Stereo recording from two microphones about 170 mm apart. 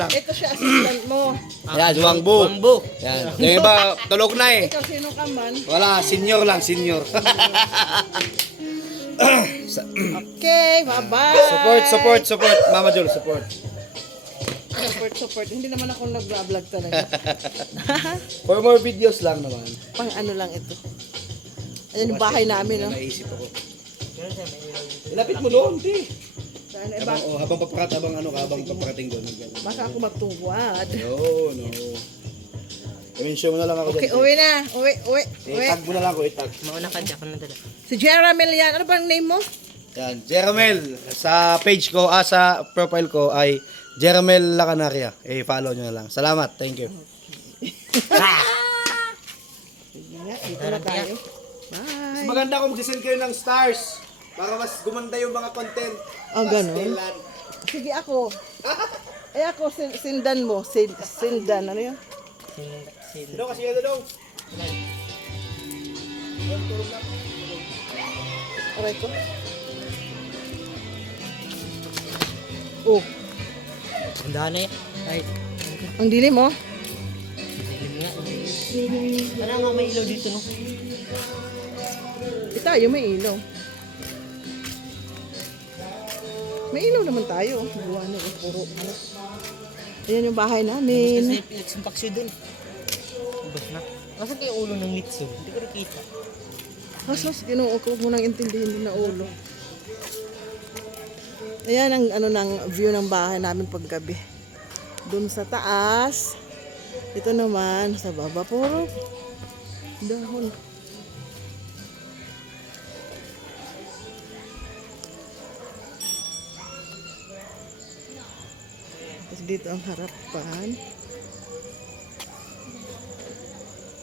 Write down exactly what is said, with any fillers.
Ito si assistant mo. Yan, Wangbu. Wangbu. Yan. Yung iba, tulog na eh. Ikaw sino ka man? Wala, senior lang, senior. Okay, bye-bye. Support, support, support. Mama Jol, support. Support, support. Hindi naman ako nag-vlog talaga. For more videos lang naman. Pang ano lang ito. Ayan yung bahay namin, no? Naisip ako. Ilapit mo doon, di. Habang, oh, habang papakat, habang ano ka, habang papakating doon. Baka ako matuwad. No, no. I-mention mo na lang ako dyan. Okay, uwi na. Uwi, uwi, uwi. I-tag mo na lang ako, i-tag. Mauna ka dyan, ako na dala. Si Jeramel yan. Ano ba ang name mo? Yan, Jeramel. Sa page ko, ah, sa profile ko ay Jeramel Lacanaria. Eh, follow nyo na lang. Salamat, thank you. Ito na tayo. Bye. Maganda kung mag-send kayo ng stars. Para mas gumanda yung mga content. Oh, gano'n? Sige ako. Eh ako, sindan mo. Sindan, ano yun? Sindan. Kasi yan daw. Aray ko. Oh. Ang daan na yan. Ang dilim mo? Dilim nga. Parang nga may ilaw dito, no? Ito, yung may ilaw. May ilaw naman tayo. Buwan na eh, puro. Ano. Ayan yung bahay namin. Kasi yung paksyo dun. Ubas na. Nasaan kayo ulo ng litso? Hindi ko nakita. Mas, mas, ginoo ko. Huwag mo nang intindihin din na ulo. Ayan ang ano, ng view ng bahay namin paggabi. Doon sa taas. Ito naman, sa baba. Puro dahon. Dito ang harapan.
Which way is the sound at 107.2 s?
40° right (ahead or behind).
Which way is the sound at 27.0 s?
60° right (ahead or behind).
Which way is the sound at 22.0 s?
25° right (ahead or behind).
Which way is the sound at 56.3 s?
35° right (ahead or behind).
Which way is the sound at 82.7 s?
75° right (ahead or behind).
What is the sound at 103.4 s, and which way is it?
Speech, 20° right (ahead or behind).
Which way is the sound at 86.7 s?
60° right (ahead or behind).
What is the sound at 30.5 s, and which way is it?
A woman's voice, 75° right (ahead or behind).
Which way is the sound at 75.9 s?
65° right (ahead or behind).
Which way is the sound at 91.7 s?
55° left (ahead or behind).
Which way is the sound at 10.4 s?
25° right (ahead or behind).